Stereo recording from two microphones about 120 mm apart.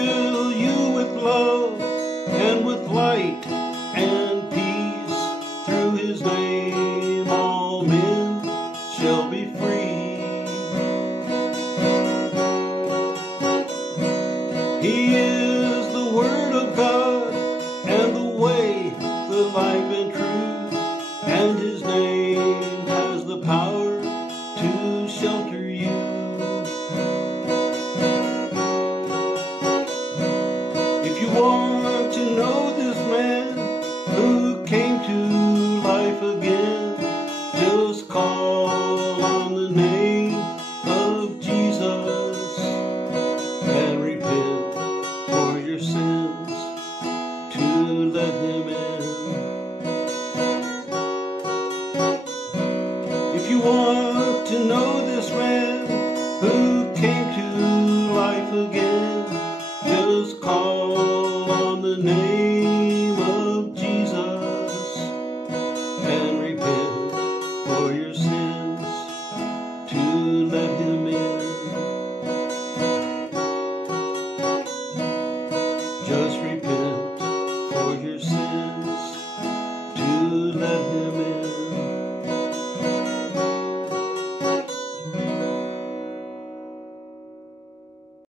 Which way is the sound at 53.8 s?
Centre (ahead or behind).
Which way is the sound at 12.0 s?
30° left (ahead or behind).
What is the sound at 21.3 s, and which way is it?
Music, centre (ahead or behind).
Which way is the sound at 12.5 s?
45° left (ahead or behind).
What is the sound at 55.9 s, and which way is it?
Music, 30° left (ahead or behind).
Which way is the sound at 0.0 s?
Centre (ahead or behind).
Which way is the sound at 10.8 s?
50° left (ahead or behind).